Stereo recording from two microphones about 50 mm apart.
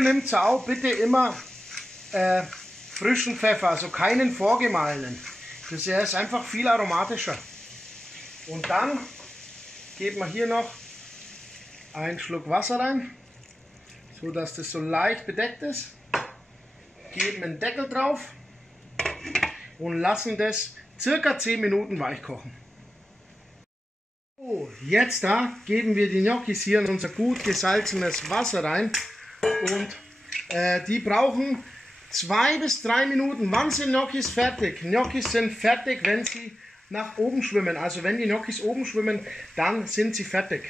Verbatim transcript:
Nimmt auch bitte immer äh, frischen Pfeffer, also keinen vorgemahlenen. Das ist einfach viel aromatischer. Und dann geben wir hier noch einen Schluck Wasser rein, so dass das so leicht bedeckt ist. Geben einen Deckel drauf und lassen das circa zehn Minuten weich kochen. So, jetzt da geben wir die Gnocchis hier in unser gut gesalzenes Wasser rein und äh, die brauchen zwei bis drei Minuten. Wann sind Gnocchis fertig? Gnocchis sind fertig, wenn sie nach oben schwimmen. Also wenn die Gnocchis oben schwimmen, dann sind sie fertig.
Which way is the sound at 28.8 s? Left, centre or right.
Centre.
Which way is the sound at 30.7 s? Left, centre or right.
Centre.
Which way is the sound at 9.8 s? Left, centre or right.
Centre.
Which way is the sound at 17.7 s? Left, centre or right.
Right.